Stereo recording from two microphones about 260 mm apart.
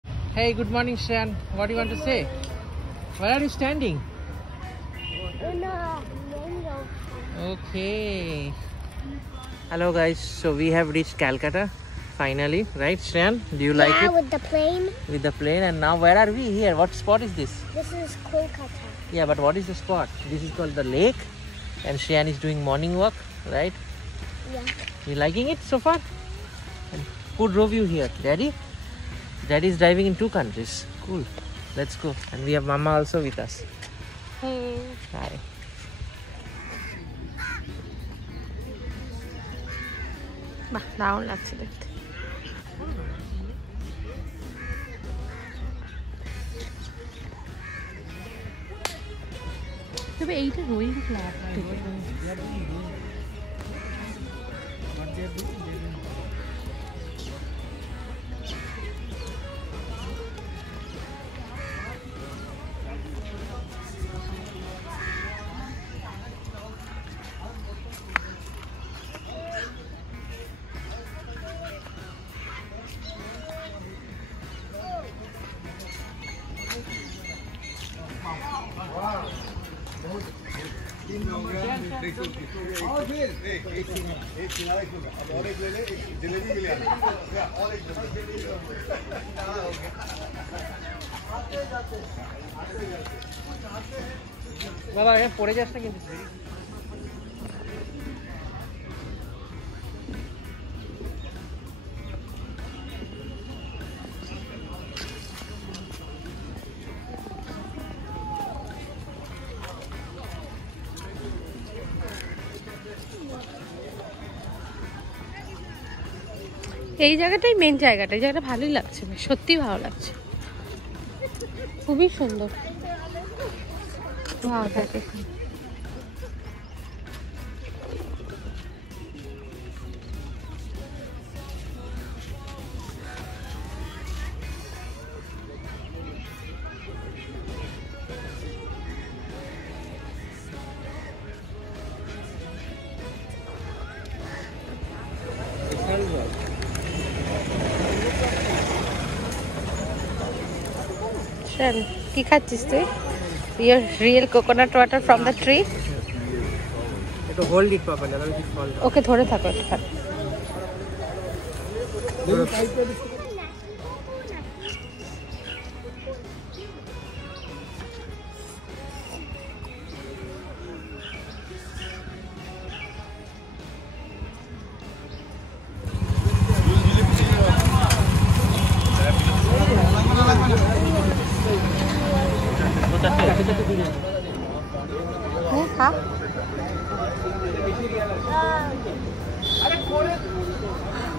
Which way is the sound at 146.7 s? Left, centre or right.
Right.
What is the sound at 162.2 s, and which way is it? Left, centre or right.
Speech, centre.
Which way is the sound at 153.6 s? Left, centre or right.
Centre.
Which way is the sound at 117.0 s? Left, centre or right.
Centre.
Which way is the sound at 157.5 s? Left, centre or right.
Centre.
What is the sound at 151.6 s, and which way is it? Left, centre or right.
A woman's voice, centre.